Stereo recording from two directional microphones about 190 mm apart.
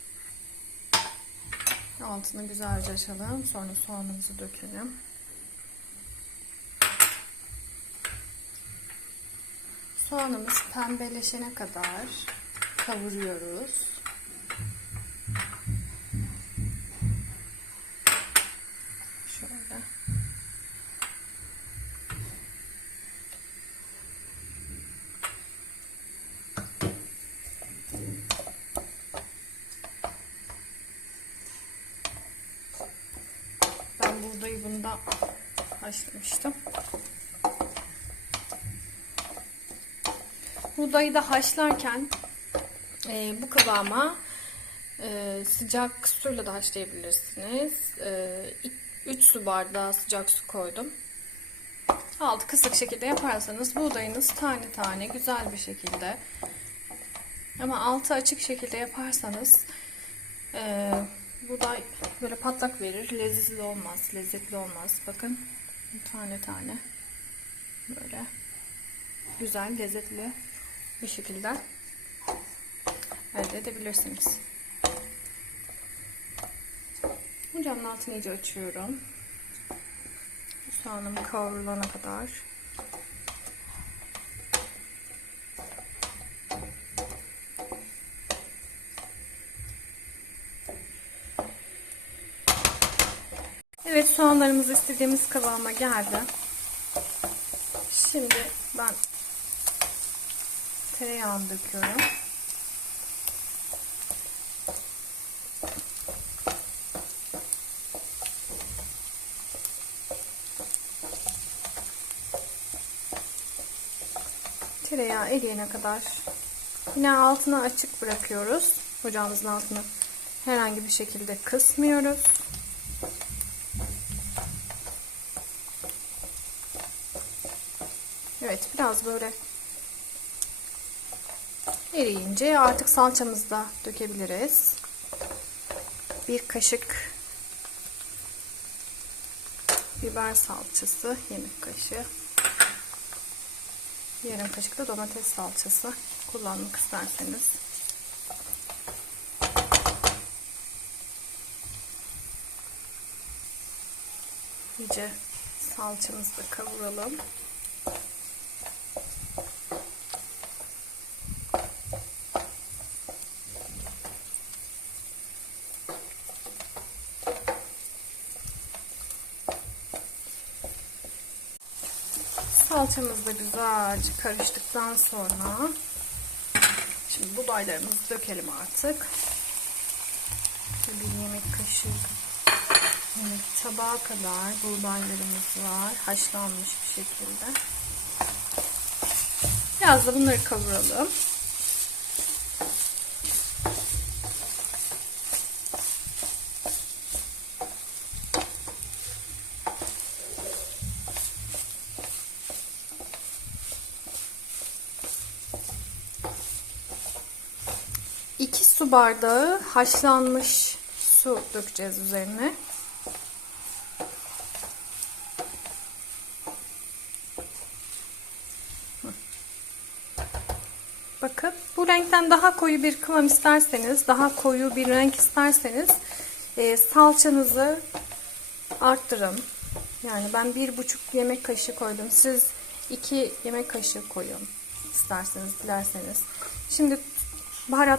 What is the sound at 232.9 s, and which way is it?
Speech, 20° left (ahead or behind).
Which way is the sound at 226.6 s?
15° left (ahead or behind).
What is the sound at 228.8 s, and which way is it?
Speech, 15° left (ahead or behind).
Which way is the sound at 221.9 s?
5° left (ahead or behind).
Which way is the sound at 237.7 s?
15° left (ahead or behind).